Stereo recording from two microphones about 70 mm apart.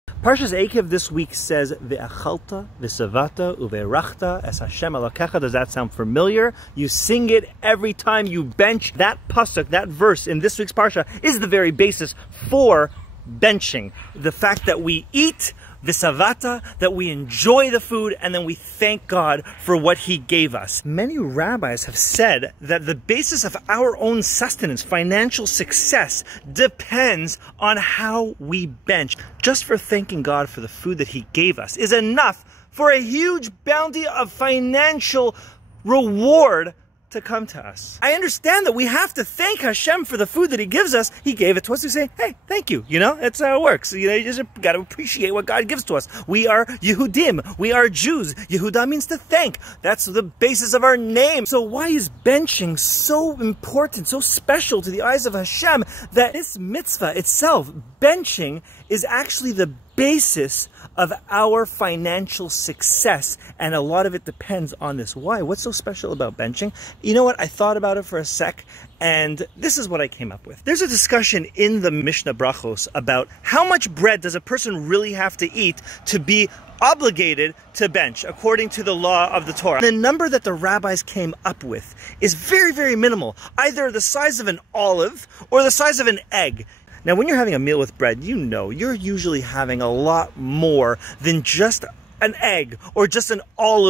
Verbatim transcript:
Parshas Eikev this week says Ve'achalta, Ve'savata, Uve'rachta, Es Hashem Elokecha. Does that sound familiar? You sing it every time you bench. That pasuk, that verse in this week's parsha is the very basis for benching. The fact that we eat V'savata, that we enjoy the food, and then we thank God for what He gave us. Many rabbis have said that the basis of our own sustenance, financial success, depends on how we bench. Just for thanking God for the food that He gave us is enough for a huge bounty of financial reward to come to us. I understand that we have to thank Hashem for the food that He gives us. He gave it to us. We say, hey, thank you. You know, that's how it works. You know, you just got to appreciate what God gives to us. We are Yehudim. We are Jews. Yehuda means to thank. That's the basis of our name. So why is benching so important, so special to the eyes of Hashem, that this mitzvah itself, benching, is actually the basis of our financial success, and a lot of it depends on this. Why? What's so special about benching? You know what? I thought about it for a sec, and this is what I came up with. There's a discussion in the Mishnah Brachos about how much bread does a person really have to eat to be obligated to bench according to the law of the Torah. The number that the rabbis came up with is very, very minimal. Either the size of an olive or the size of an egg. Now, when you're having a meal with bread, you know you're usually having a lot more than just an egg or just an olive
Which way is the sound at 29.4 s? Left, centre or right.
Left.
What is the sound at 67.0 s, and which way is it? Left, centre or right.
Speech, left.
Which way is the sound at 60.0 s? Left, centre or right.
Centre.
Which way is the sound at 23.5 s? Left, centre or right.
Left.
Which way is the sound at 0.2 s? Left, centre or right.
Left.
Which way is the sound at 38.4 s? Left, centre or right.
Left.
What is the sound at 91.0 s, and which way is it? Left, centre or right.
Speech, left.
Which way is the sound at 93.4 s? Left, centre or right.
Left.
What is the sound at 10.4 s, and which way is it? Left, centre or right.
Speech, centre.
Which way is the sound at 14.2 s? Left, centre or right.
Left.